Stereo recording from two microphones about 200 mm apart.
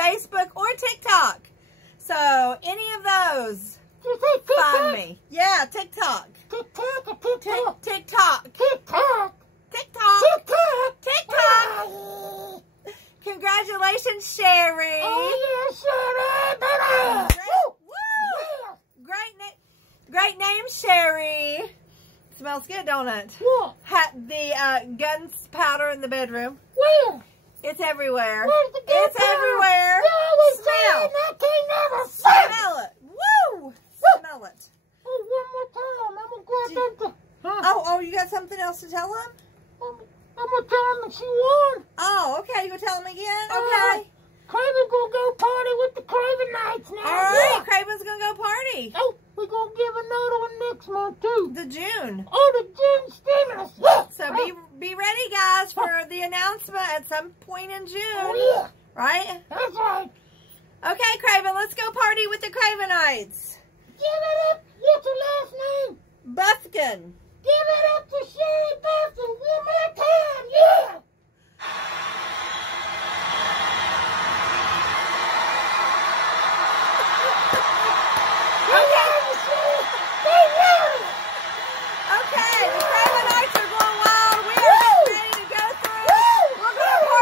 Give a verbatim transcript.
Facebook or TikTok. So any of those, find me. Yeah, TikTok. TikTok. TikTok. TikTok. TikTok. TikTok. TikTok. Congratulations, Sherry. Oh, yeah, Sherry. Great, woo. Great, na great name, Sherry. Smells good, don't it? Yeah. Ha the uh, Guns powder in the bedroom. Where? It's everywhere. Where's the gun It's powder? Everywhere. Smell. That thing never Smell it. Woo. Woo. Smell it. Oh, one more time. I'm gonna grab something. Huh? Oh, oh, you got something else to tell him? I'm, I'm gonna tell him that she won. Oh, okay. You gonna tell him again? Okay. Uh, Craven's gonna go party with the Craven Knights now. All right, yeah. Craven's gonna go party. Oh, we're gonna give another one next month too. The June. Oh, the June stimulus. Yeah. So oh. be be ready, guys, for the announcement at some point in June. Oh yeah. Right? That's right. Okay, Craven, let's go party with the Cravenites. Give it up. What's your last name? Buffkin. Give it up for Sherry Buffkin one more time. Yeah. Okay. Okay, the Cravenites are going wild. We are ready to go through. We're going to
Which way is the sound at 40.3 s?
10° right (ahead or behind).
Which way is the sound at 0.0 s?
10° left (ahead or behind).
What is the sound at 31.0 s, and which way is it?
A child's voice, 15° right (ahead or behind).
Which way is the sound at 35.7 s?
20° right (ahead or behind).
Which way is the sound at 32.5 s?
15° left (ahead or behind).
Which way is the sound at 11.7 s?
15° right (ahead or behind).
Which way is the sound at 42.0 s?
10° left (ahead or behind).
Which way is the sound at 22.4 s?
5° left (ahead or behind).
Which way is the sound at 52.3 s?
10° right (ahead or behind).